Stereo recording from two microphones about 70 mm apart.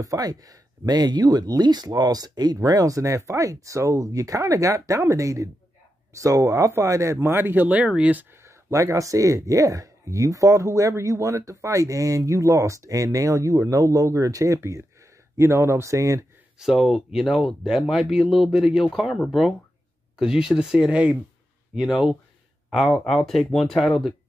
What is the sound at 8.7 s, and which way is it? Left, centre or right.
Speech, right.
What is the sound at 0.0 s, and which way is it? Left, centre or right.
Speech, right.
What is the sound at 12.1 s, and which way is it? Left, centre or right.
Speech, right.